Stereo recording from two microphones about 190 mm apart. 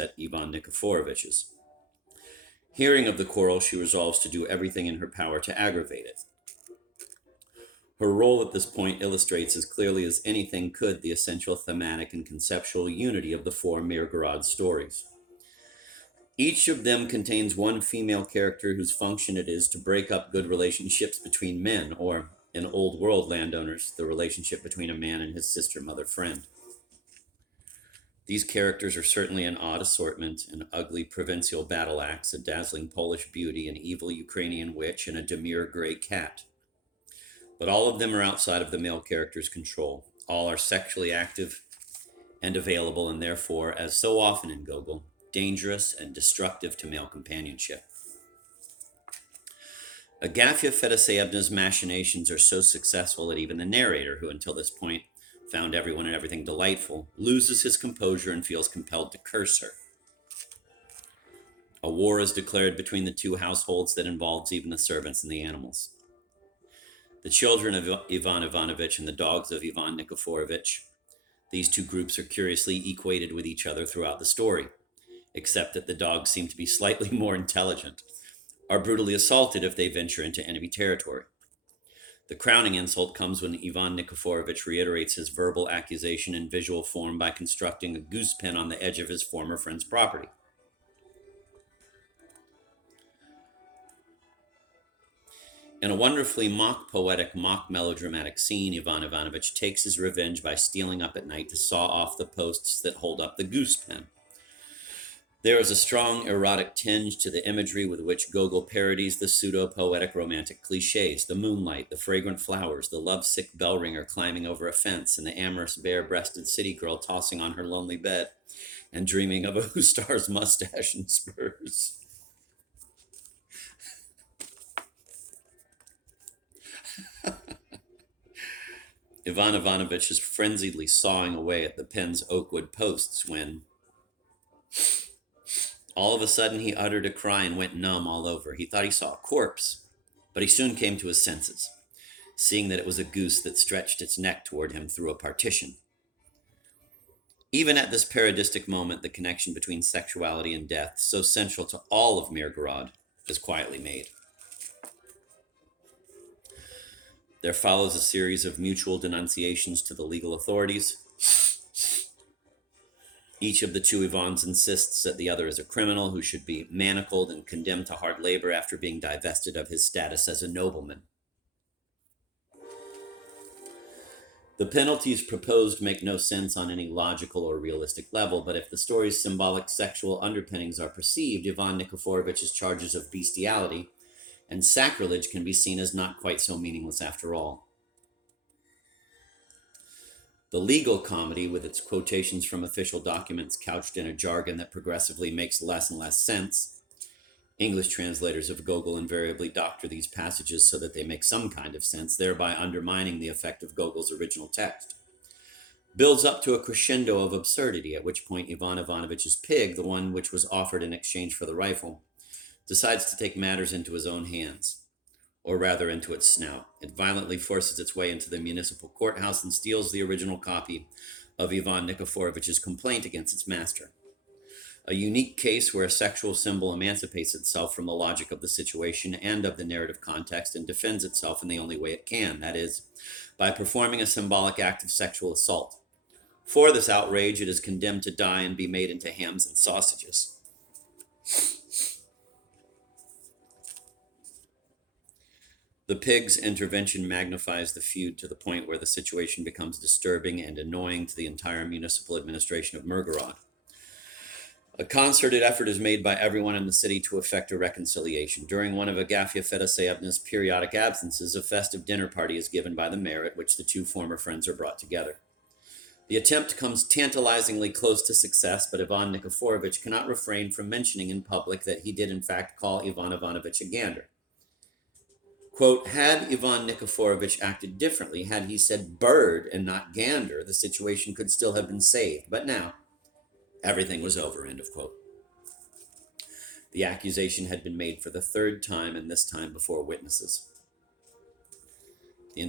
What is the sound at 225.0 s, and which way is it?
Speech, 45° right (ahead or behind).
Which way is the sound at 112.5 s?
45° right (ahead or behind).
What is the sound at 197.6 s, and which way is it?
Speech, 50° right (ahead or behind).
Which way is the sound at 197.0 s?
50° right (ahead or behind).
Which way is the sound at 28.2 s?
45° right (ahead or behind).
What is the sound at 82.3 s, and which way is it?
Speech, 45° right (ahead or behind).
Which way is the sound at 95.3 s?
45° right (ahead or behind).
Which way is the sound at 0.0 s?
50° right (ahead or behind).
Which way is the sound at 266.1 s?
50° right (ahead or behind).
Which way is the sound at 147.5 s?
45° right (ahead or behind).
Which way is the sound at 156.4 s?
45° right (ahead or behind).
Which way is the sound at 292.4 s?
45° right (ahead or behind).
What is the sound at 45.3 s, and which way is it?
Speech, 45° right (ahead or behind).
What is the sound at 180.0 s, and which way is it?
Speech, 45° right (ahead or behind).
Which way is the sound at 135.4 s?
45° right (ahead or behind).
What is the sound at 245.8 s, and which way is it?
Speech, 45° right (ahead or behind).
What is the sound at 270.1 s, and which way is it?
Speech, 50° right (ahead or behind).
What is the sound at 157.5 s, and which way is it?
Speech, 45° right (ahead or behind).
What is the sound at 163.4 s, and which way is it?
Speech, 45° right (ahead or behind).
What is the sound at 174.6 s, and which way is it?
Speech, 45° right (ahead or behind).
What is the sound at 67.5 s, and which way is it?
Speech, 45° right (ahead or behind).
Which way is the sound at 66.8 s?
45° right (ahead or behind).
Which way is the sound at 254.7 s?
45° right (ahead or behind).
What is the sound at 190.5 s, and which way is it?
Speech, 45° right (ahead or behind).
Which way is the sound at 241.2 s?
55° right (ahead or behind).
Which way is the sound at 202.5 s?
50° right (ahead or behind).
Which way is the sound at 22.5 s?
50° right (ahead or behind).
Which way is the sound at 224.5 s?
50° right (ahead or behind).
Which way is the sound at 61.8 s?
45° right (ahead or behind).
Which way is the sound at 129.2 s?
50° right (ahead or behind).